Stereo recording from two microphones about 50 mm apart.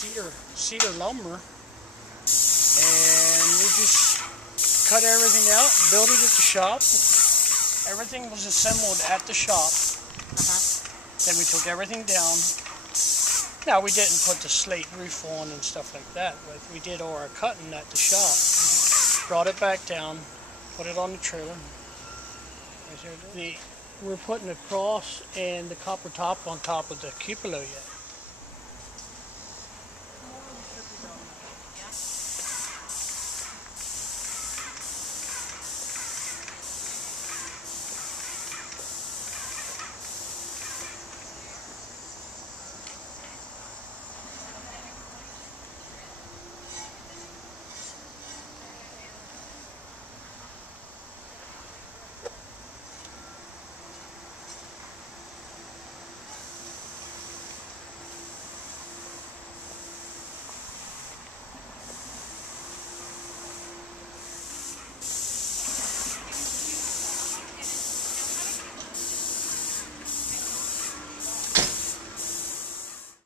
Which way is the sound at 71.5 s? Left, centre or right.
Right.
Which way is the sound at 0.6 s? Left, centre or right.
Centre.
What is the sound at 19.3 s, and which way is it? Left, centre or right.
Speech, centre.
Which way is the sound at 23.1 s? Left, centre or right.
Centre.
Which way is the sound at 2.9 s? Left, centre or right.
Centre.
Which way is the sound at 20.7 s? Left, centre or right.
Right.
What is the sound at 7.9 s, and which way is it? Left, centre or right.
Speech, centre.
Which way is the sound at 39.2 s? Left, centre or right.
Centre.